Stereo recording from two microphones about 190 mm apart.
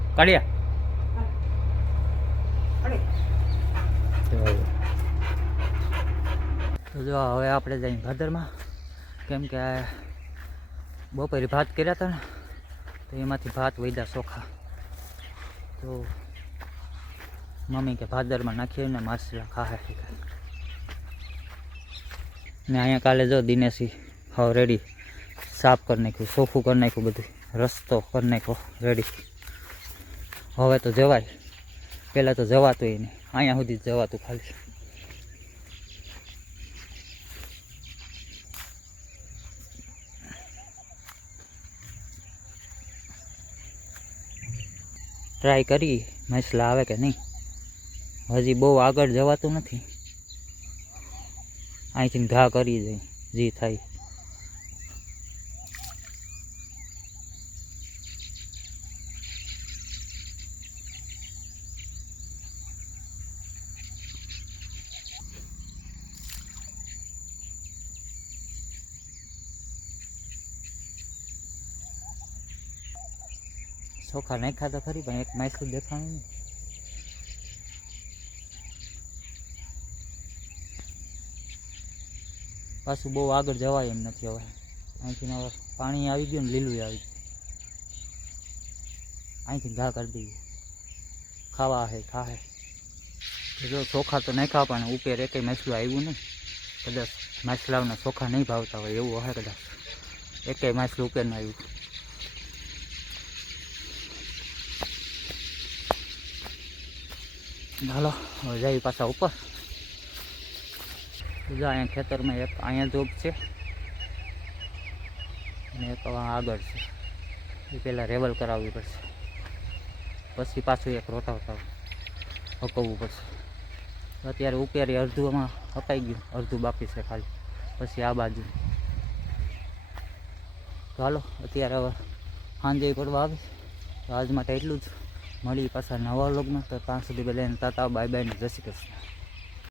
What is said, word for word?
काढूया તો જો હવે આપણે જઈએ ભાદરમાં, કેમ કે બપોરે ભાત કર્યા હતા ને તો એમાંથી ભાત વધ્યા ચોખા, તો મમ્મી કે ભાદરમાં નાખીએ ને માસલા ખાહે ને અહીંયા કાલે જો દિનેશી હવે રેડી સાફ કરી નાખ્યું, ચોખ્ખું કરી નાખ્યું, બધું રસ્તો કરી નાખ્યો રેડી. હવે તો જવાય, પહેલાં તો જવાતું એ નહીં, અહીંયા સુધી જવાતું ખાલી. ટ્રાય કરી મસલા આવે કે નહીં, હજી બહુ આગળ જવાતું નથી, અહીંથી ઘા કરી જાય જે થાય. ચોખા નાખ્યા તો ખરી, પણ એક માછલું દેખાણું નહીં. પાછું બહુ આગળ જવાય એમ નથી. હવે અહીંથી હવે પાણી આવી ગયું ને લીલું આવી ગયું, અહીંથી ઘા કરી દઈએ, ખાવા હે ખાહે. જો ચોખા તો નાખ્યા પણ ઉપર એકેય માછલું આવ્યું નહીં. કદાચ માછલાઓના ચોખા નહીં ભાવતા હોય એવું હશે કદાચ, એકેય માછલું ઉપર ન આવ્યું. હાલો હવે જઈએ પાછા ઉપર. જો અહીંયા ખેતરમાં એક અહીંયા જોબ છે અને એક આગળ છે, એ પહેલાં રેવલ કરાવવી પડશે, પછી પાછું એક રોટાવતા હકવવું પડશે. અત્યારે ઉપેરી અડધુંમાં હકાઈ ગયું, અડધું બાકી છે ખાલી, પછી આ બાજુ. ચાલો અત્યારે હવે સાંજે પડવા આવે, તો આજ માટે એટલું જ. મળી પાછા નવા વ્લોગમાં, તો ત્યાં સુધી બધાને તાતા બાય બાય ને જય શ્રી કૃષ્ણ.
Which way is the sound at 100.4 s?
10° left (ahead or behind).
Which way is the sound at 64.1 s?
55° right (ahead or behind).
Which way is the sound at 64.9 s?
55° right (ahead or behind).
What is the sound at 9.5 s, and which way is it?
Speech, 10° left (ahead or behind).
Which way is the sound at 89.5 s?
20° left (ahead or behind).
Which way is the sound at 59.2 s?
55° right (ahead or behind).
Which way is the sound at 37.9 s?
45° right (ahead or behind).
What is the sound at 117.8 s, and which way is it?
Speech, centre (ahead or behind).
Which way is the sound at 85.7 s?
20° left (ahead or behind).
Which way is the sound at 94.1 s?
Centre (ahead or behind).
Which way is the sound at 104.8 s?
5° right (ahead or behind).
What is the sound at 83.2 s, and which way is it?
Cricket, 20° left (ahead or behind).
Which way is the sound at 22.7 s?
5° left (ahead or behind).